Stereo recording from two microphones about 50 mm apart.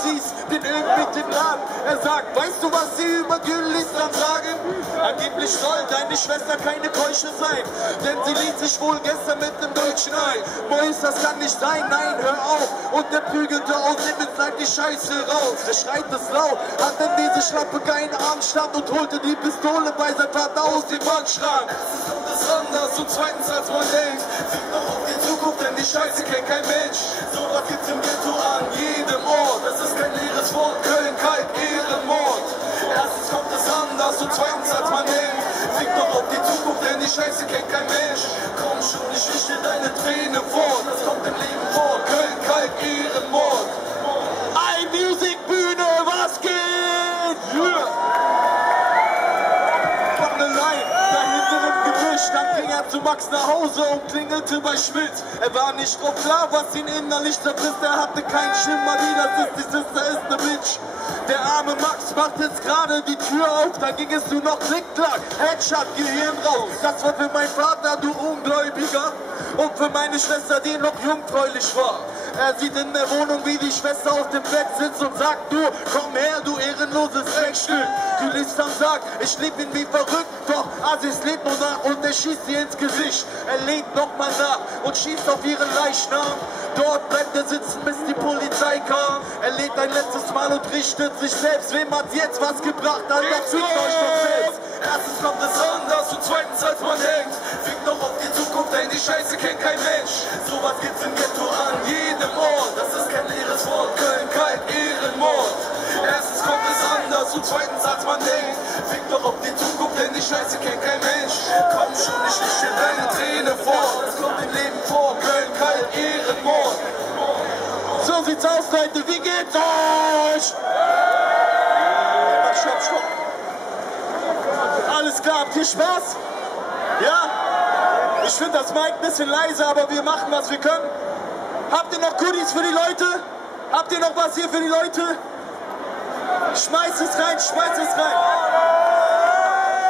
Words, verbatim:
Siehst den irgendwelchen Laden. Er sagt, weißt du, was sie über Gülistan sagen? Angeblich soll deine Schwester keine Keusche sein, denn sie ließ sich wohl gestern mit einem Deutschen ein. Boys, das kann nicht sein, nein, hör auf. Und der prügelte aus dem Zeit die Scheiße raus. Der schreit es laut, hat denn diese Schlappe keinen Armstand und holte die Pistole bei seinem Vater aus dem Wandschrank. Es ist anders und zweitens als man denkt. Fick doch auf die Zukunft, denn die Scheiße kennt kein Mensch. So was gibt's im Ghetto an jedem Ort. Das ist kein leeres Wort, Köln kalt, Ehrenmord. Erstens kommt es anders und zweitens als man denkt. Fick doch auf die Zukunft, denn die Scheiße kennt kein Mensch. Komm schon, ich wische deine Träne fort. Das kommt im Leben vor, Köln kalt, Ehrenmord. Musikbühne, was geht? Yeah. Von der Line, da hinten im Gebüsch, dann ging er zu Max nach Hause und klingelte bei Schmidt. Er war nicht drauf klar, was ihn innerlich zerfrisst. Er hatte keinen Schimmer, wie das ist, die Sister ist ne Bitch. Der arme Max macht jetzt gerade die Tür auf, da ging es nur noch klick-klack, Headshot, Gehirn raus. Das war für meinen Vater, du Ungläubiger, und für meine Schwester, die noch jungfräulich war. Er sieht in der Wohnung, wie die Schwester auf dem Bett sitzt und sagt, du, komm her, du ehrenloses Dreckstück. Gülistan sagt, ich lieb ihn wie verrückt, doch Aziz lebt nur nach und er schießt sie ins Gesicht. Er lehnt nochmal nach und schießt auf ihren Leichnam. Dort bleibt er sitzen, bis die Polizei kam. Er lebt ein letztes Mal und richtet sich selbst. Wem hat's jetzt was gebracht, dann doch fickt euch doch selbst. Erstens kommt es anders und zweitens als man denkt. Fickt doch auf die Zukunft, denn die Scheiße kennt kein Mensch. Sowas gibt's im Ghetto an jedem Ort. Das ist kein leeres Wort, Köln kalt, Ehrenmord. Erstens kommt es anders und zweitens als man denkt. Fickt doch auf die Zukunft, denn die Scheiße kennt kein Mensch. Komm schon, ich wische deine Träne fort. Das kommt im Leben vor, Köln kalt, Ehrenmord. So sieht's aus, Leute, wie geht's euch? Stopp, stopp. Alles klar, habt ihr Spaß? Ja? Ich finde das Mic ein bisschen leise, aber wir machen, was wir können. Habt ihr noch Goodies für die Leute? Habt ihr noch was hier für die Leute? Schmeiß es rein, schmeiß es rein.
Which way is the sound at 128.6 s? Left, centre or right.
Left.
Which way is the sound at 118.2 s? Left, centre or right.
Left.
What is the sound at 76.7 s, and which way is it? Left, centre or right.
Speech, centre.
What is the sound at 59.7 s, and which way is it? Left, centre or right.
Music, left.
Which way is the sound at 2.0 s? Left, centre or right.
Left.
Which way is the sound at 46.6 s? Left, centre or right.
Left.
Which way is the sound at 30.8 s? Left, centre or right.
Left.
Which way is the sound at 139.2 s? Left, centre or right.
Centre.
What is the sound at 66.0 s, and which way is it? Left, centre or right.
Speech, left.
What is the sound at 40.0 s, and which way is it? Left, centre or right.
Music, left.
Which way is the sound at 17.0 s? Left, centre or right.
Left.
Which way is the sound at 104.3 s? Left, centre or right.
Left.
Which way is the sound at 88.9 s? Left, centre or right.
Left.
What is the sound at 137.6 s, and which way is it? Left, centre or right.
Speech, left.